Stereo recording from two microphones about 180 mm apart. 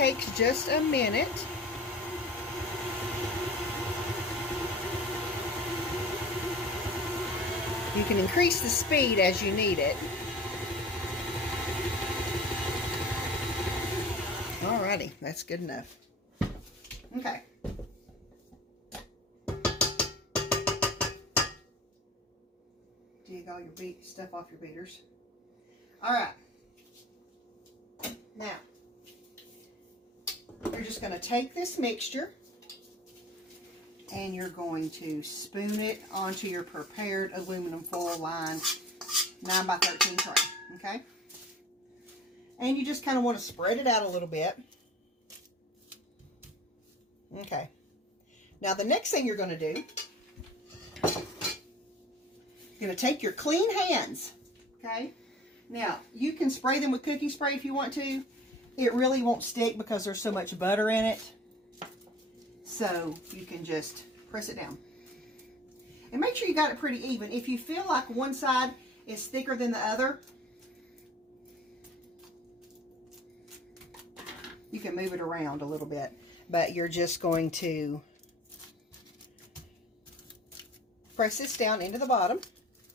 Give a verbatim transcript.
Takes just a minute. You can increase the speed as you need it. Alrighty, that's good enough. Okay. Dig all your beat stuff off your beaters. Alright. Now, you're just going to take this mixture and you're going to spoon it onto your prepared aluminum foil lined nine by thirteen tray, okay? And you just kind of want to spread it out a little bit. Okay. Now the next thing you're going to do, you're going to take your clean hands, okay? Now, you can spray them with cooking spray if you want to. It really won't stick because there's so much butter in it. So you can just press it down. And make sure you got it pretty even. If you feel like one side is thicker than the other, you can move it around a little bit. But you're just going to press this down into the bottom.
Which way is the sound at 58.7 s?
15° left (ahead or behind).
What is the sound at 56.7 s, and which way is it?
Speech, 30° left (ahead or behind).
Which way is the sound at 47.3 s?
40° left (ahead or behind).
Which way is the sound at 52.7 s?
40° left (ahead or behind).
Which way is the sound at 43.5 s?
30° left (ahead or behind).